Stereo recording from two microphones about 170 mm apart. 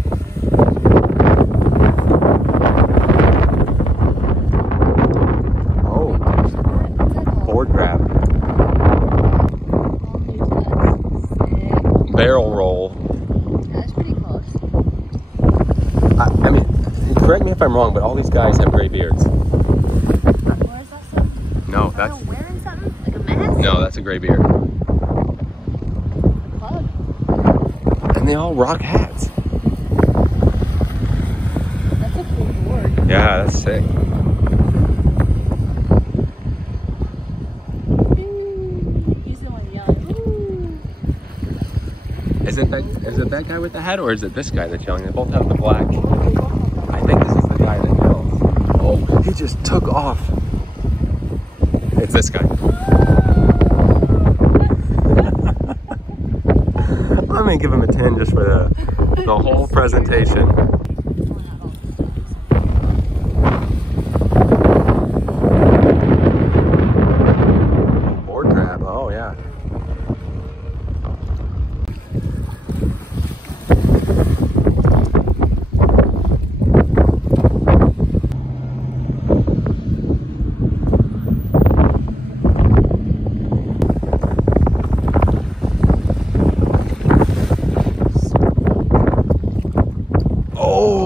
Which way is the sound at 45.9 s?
5° left (ahead or behind).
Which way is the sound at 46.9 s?
10° right (ahead or behind).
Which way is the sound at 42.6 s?
25° right (ahead or behind).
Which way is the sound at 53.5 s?
25° left (ahead or behind).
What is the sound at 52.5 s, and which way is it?
Speech, 10° left (ahead or behind).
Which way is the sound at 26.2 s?
10° right (ahead or behind).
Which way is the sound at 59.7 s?
20° right (ahead or behind).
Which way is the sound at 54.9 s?
20° left (ahead or behind).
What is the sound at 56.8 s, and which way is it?
Speech, 20° right (ahead or behind).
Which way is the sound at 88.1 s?
20° right (ahead or behind).